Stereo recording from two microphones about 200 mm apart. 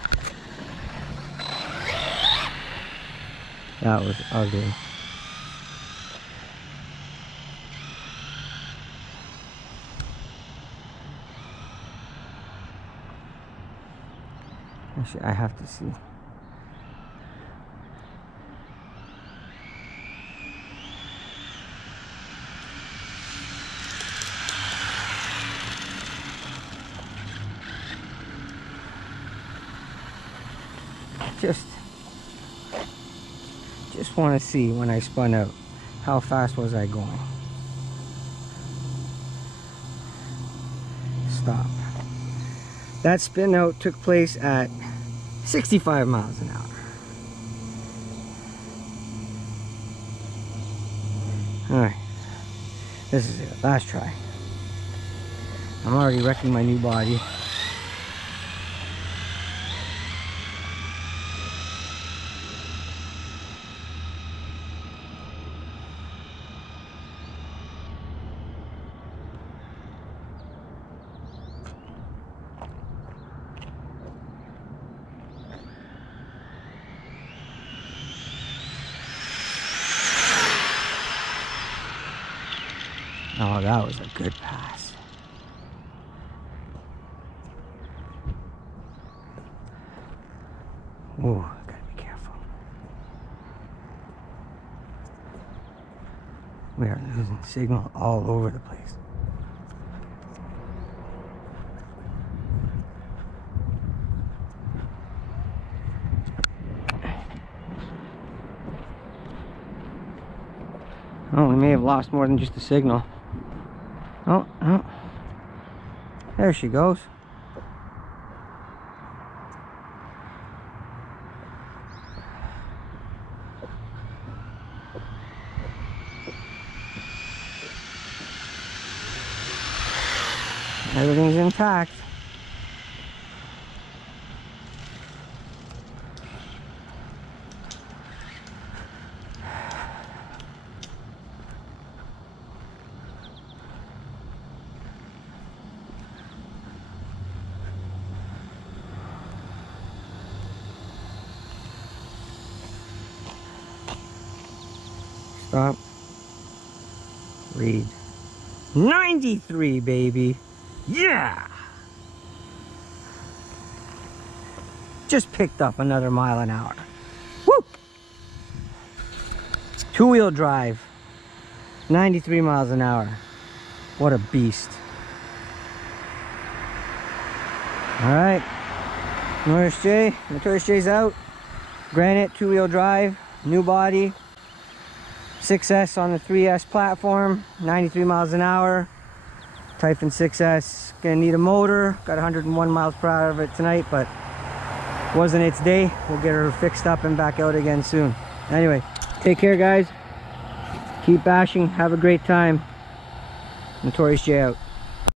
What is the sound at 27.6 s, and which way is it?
Vehicle, centre (ahead or behind).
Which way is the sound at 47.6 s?
5° right (ahead or behind).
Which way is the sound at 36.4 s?
5° right (ahead or behind).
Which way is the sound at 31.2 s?
Centre (ahead or behind).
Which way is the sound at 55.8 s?
Centre (ahead or behind).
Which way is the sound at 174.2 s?
Centre (ahead or behind).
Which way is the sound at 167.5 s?
Centre (ahead or behind).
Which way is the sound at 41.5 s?
5° right (ahead or behind).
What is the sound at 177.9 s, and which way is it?
Vehicle, 5° right (ahead or behind).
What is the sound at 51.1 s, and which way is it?
Mains hum, 5° right (ahead or behind).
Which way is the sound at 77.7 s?
Centre (ahead or behind).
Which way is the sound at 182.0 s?
25° right (ahead or behind).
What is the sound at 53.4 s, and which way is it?
Speech, centre (ahead or behind).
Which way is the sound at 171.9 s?
Centre (ahead or behind).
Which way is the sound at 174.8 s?
5° right (ahead or behind).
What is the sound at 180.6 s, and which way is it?
Speech, 10° right (ahead or behind).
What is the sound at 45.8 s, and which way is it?
Speech, 5° right (ahead or behind).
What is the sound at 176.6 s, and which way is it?
Vehicle, 25° right (ahead or behind).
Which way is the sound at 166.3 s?
25° right (ahead or behind).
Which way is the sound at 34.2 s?
25° right (ahead or behind).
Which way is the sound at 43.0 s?
5° right (ahead or behind).